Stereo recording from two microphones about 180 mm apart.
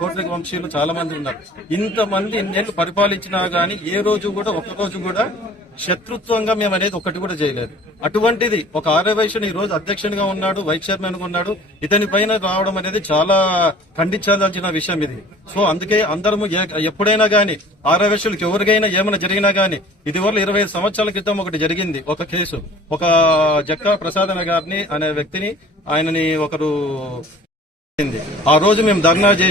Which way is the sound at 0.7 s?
10° left (ahead or behind).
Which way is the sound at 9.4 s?
30° left (ahead or behind).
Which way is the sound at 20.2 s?
10° left (ahead or behind).